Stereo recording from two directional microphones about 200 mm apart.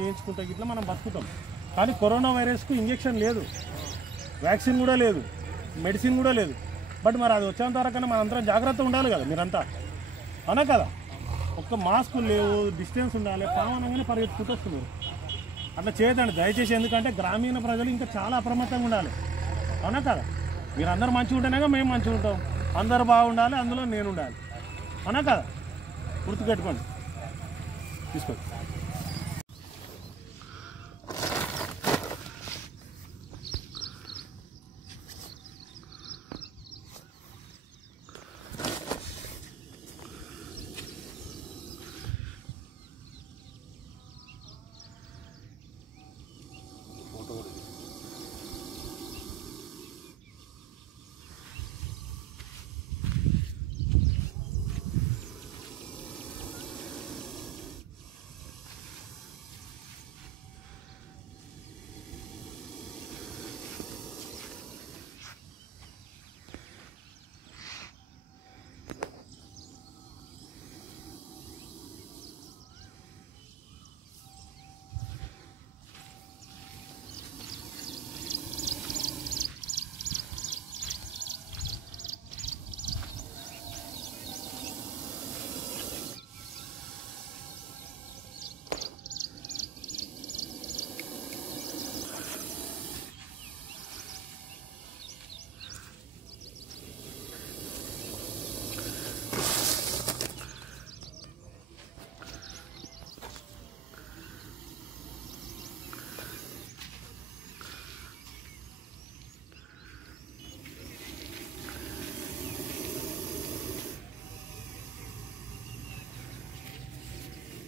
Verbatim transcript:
చేయించుకుంటే గిట్లా మనం బతుకుతాం. కానీ కరోనా వైరస్కు ఇంజెక్షన్ లేదు, వ్యాక్సిన్ కూడా లేదు, మెడిసిన్ కూడా లేదు. బట్ మరి అది వచ్చేంత వరకన్నా మనందరం జాగ్రత్త ఉండాలి కదా మీరంతా, అనా కదా. ఒక్క మాస్క్ లేవు, డిస్టెన్స్ ఉండాలి, పావనంగానే పరిగెత్తుకుంటూ వస్తున్నారు. అట్లా చేయదండి దయచేసి. ఎందుకంటే గ్రామీణ ప్రజలు ఇంకా చాలా అప్రమత్తంగా ఉండాలి, అవునా కదా. మీరు అందరూ మంచిగా ఉంటేనే మేము మంచిగా ఉంటాం. అందరూ బాగుండాలి, అందులో నేను ఉండాలి, అవునా కదా. గుర్తుపెట్టుకోండి, తీసుకోండి.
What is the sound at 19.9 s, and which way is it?
Speech, 5° right (ahead or behind).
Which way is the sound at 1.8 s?
20° right (ahead or behind).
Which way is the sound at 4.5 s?
15° right (ahead or behind).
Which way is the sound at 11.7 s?
40° right (ahead or behind).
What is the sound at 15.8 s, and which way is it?
Speech, 55° right (ahead or behind).